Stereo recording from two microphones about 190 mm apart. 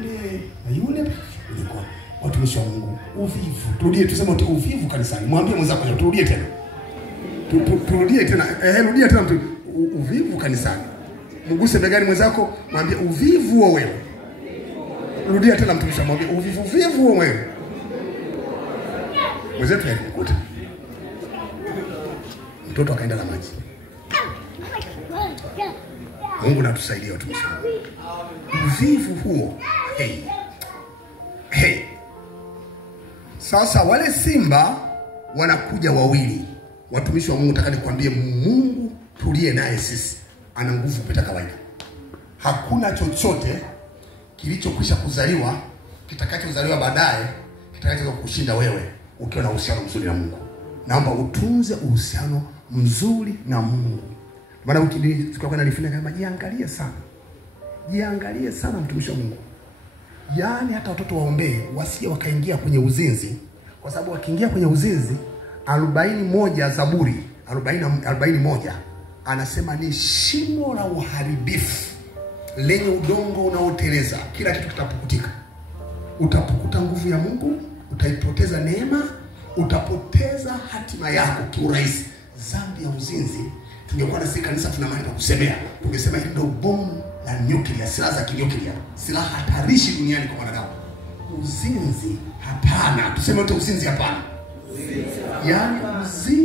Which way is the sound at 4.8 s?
35° left (ahead or behind).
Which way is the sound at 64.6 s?
35° right (ahead or behind).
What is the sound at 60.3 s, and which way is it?
Speech, 15° right (ahead or behind).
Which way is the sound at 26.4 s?
60° left (ahead or behind).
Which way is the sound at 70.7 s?
35° left (ahead or behind).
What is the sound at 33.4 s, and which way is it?
A man's voice, 50° left (ahead or behind).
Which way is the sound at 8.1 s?
55° left (ahead or behind).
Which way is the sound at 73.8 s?
60° left (ahead or behind).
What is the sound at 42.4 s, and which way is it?
A man's voice, 40° left (ahead or behind).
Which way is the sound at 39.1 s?
55° left (ahead or behind).